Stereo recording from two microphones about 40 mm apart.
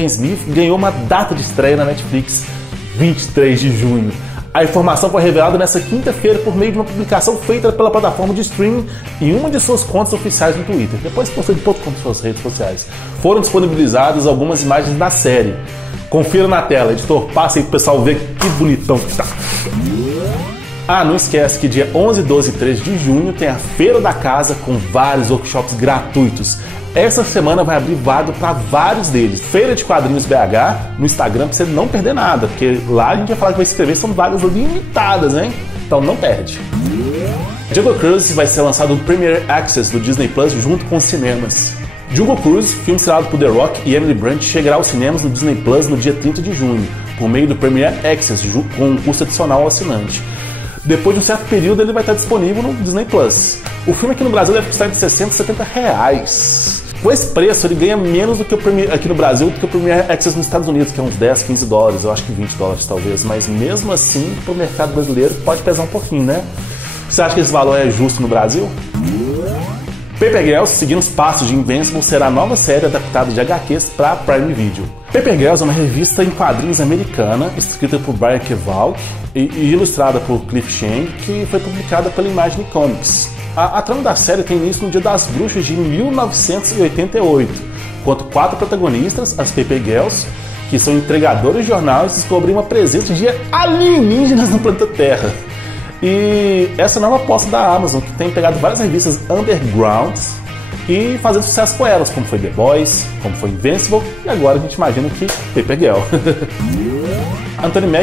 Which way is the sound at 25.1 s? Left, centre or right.
Right.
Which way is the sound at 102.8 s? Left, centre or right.
Right.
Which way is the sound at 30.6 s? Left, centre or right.
Right.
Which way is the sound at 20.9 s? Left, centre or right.
Right.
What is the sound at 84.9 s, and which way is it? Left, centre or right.
Speech, right.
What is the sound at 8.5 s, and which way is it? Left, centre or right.
Music, centre.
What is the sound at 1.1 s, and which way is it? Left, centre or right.
Speech, right.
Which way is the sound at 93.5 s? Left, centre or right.
Left.